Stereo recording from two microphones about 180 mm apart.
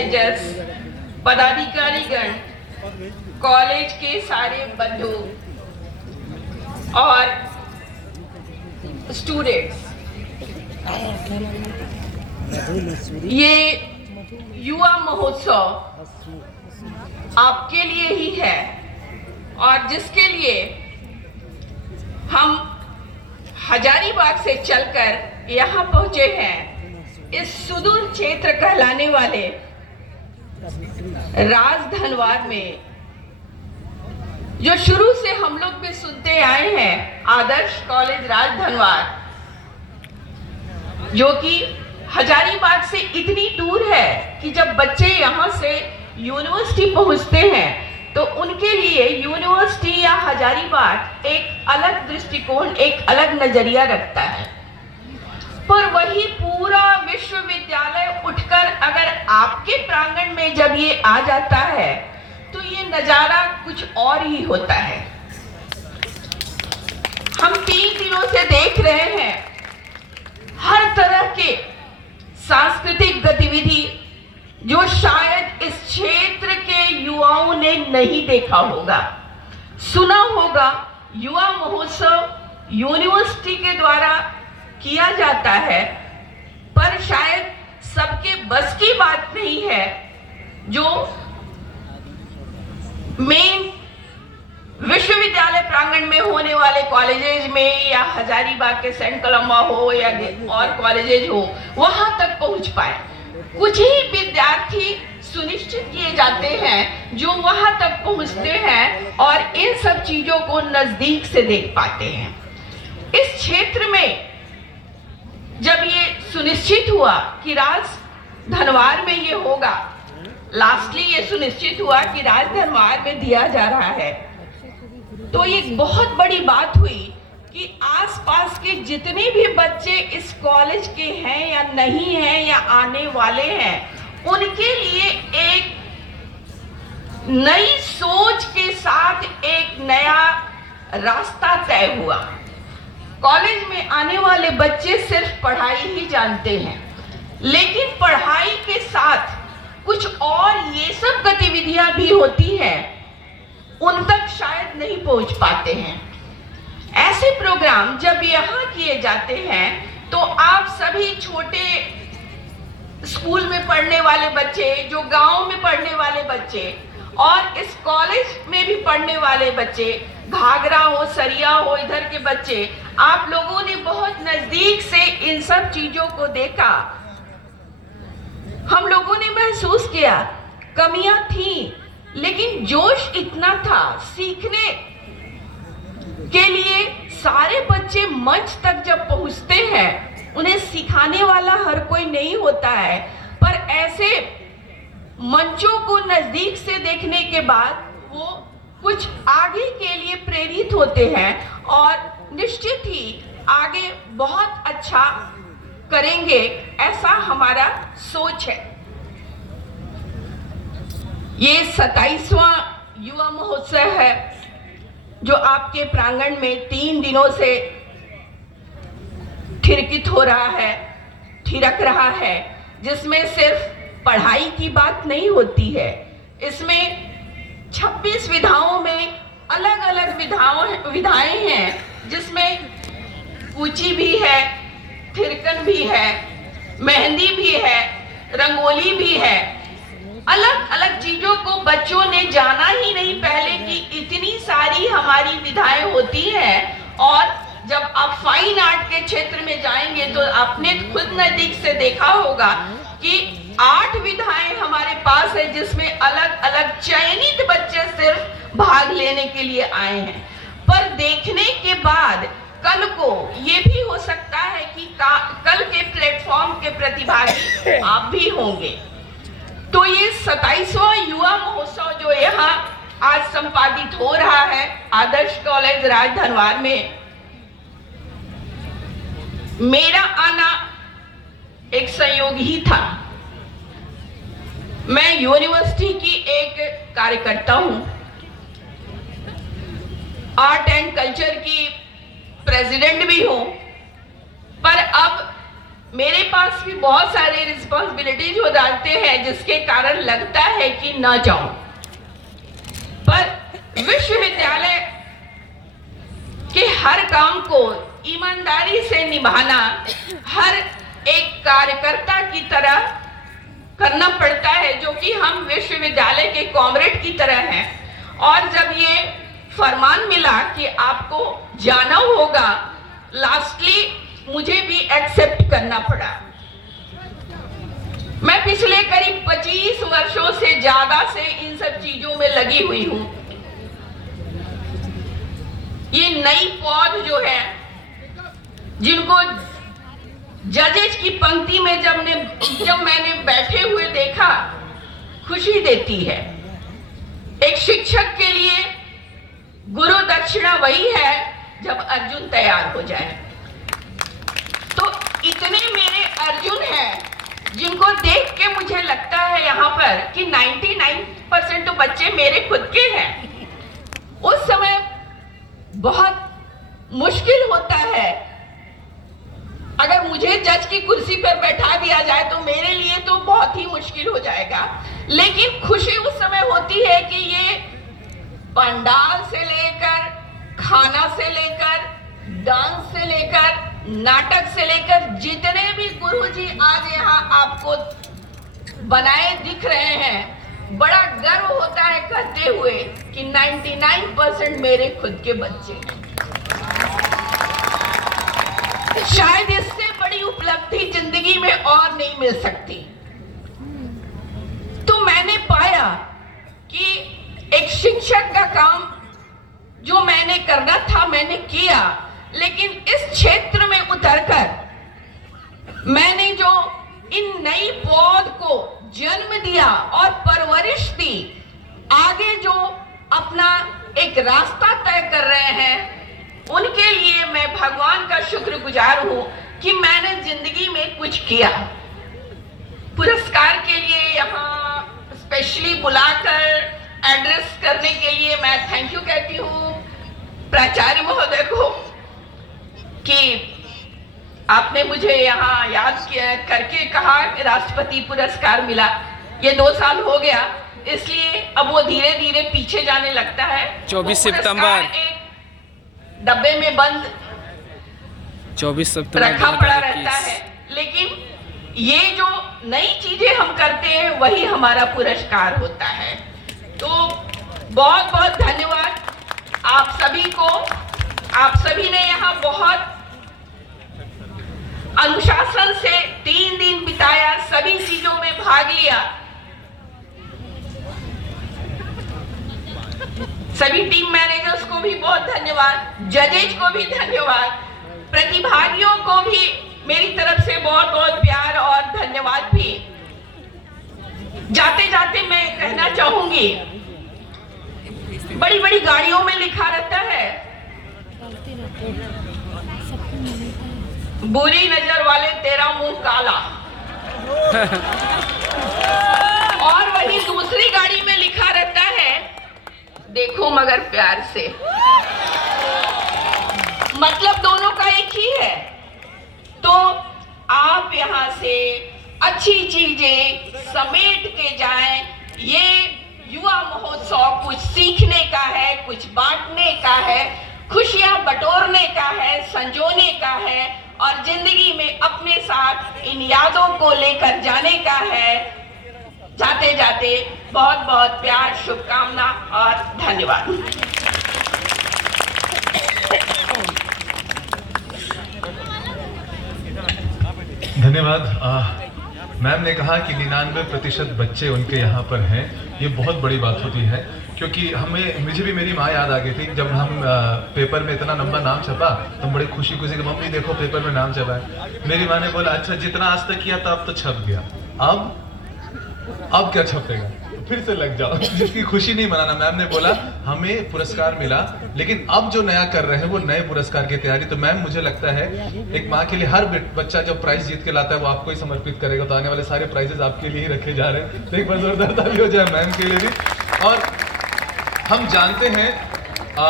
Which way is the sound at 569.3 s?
30° left (ahead or behind).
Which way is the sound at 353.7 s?
40° left (ahead or behind).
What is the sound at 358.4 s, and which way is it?
A woman's voice, 5° right (ahead or behind).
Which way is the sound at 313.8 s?
Centre (ahead or behind).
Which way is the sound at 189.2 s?
30° left (ahead or behind).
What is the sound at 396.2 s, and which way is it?
Applause, 65° left (ahead or behind).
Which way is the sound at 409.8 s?
30° left (ahead or behind).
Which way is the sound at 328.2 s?
10° right (ahead or behind).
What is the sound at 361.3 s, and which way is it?
A woman's voice, centre (ahead or behind).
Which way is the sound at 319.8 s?
10° right (ahead or behind).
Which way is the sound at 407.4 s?
25° left (ahead or behind).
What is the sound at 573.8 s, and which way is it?
A man's voice, 30° left (ahead or behind).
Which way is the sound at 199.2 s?
25° left (ahead or behind).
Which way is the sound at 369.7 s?
25° left (ahead or behind).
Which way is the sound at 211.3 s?
30° left (ahead or behind).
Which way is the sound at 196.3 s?
30° left (ahead or behind).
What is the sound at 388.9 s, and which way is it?
Speech, 25° left (ahead or behind).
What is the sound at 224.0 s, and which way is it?
A woman's voice, 30° left (ahead or behind).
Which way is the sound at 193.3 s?
30° left (ahead or behind).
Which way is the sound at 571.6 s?
30° left (ahead or behind).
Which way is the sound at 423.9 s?
30° left (ahead or behind).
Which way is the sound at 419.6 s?
30° left (ahead or behind).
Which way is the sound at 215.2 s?
30° left (ahead or behind).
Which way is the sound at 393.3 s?
30° left (ahead or behind).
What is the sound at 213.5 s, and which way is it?
A woman's voice, 30° left (ahead or behind).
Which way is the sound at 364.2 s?
30° left (ahead or behind).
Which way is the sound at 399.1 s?
30° left (ahead or behind).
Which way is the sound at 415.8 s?
30° left (ahead or behind).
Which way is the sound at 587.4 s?
25° left (ahead or behind).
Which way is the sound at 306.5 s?
5° right (ahead or behind).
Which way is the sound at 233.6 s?
Centre (ahead or behind).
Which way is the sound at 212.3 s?
30° left (ahead or behind).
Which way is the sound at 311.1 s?
Centre (ahead or behind).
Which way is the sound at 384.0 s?
30° left (ahead or behind).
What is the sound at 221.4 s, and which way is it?
A woman's voice, 30° left (ahead or behind).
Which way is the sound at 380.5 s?
25° left (ahead or behind).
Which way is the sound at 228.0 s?
30° left (ahead or behind).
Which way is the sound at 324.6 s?
10° right (ahead or behind).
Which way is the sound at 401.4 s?
30° left (ahead or behind).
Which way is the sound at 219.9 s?
30° left (ahead or behind).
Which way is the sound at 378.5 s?
25° left (ahead or behind).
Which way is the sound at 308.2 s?
5° right (ahead or behind).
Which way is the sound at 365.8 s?
25° left (ahead or behind).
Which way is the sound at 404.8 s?
30° left (ahead or behind).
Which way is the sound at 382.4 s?
30° left (ahead or behind).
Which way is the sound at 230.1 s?
25° left (ahead or behind).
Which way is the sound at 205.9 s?
30° left (ahead or behind).